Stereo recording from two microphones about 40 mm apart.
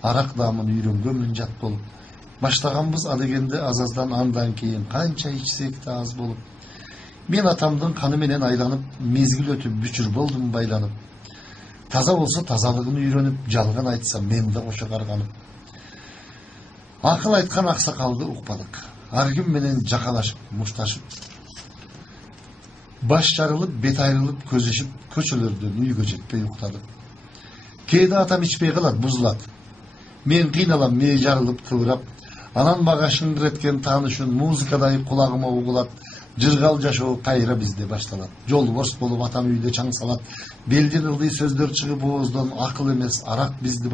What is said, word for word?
арак даамын үйрөнгөн мынжат болуп баштаганбыз. Ал дегенде аз аздан андан кийин канча ичсек да аз болуп, мен атамдын каны менен айланып, мезгил өтүп бүчүр болдум байланып. Таза болсо тазалыгын үйрөнүп, жалган айтса мен да кошо карганып. Акыл айткан аксакалды укпадык, ар ким менен жакалашып, мушташып. Баш жарылып, бет айрылып, көзөшүп, көчөлөрдөн үйгө жетпей уктадык. Кээде атам ичпей калат, бузулат. Мен кыйналам, мээ жарылып, кыбырап. Анан мага шыңгыреткен таанышын музыкадай кулагыма угулат. Жыргал жашоо кайра бизде башталат. Жол борс болуп атам үйдө чаң салат. Белден ылдый сөздөр чыгып ооздон, акыл эмес арак бизди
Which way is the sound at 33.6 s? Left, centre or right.
Right.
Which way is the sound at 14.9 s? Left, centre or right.
Centre.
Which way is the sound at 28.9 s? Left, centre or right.
Right.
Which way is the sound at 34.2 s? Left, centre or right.
Right.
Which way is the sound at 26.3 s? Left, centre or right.
Right.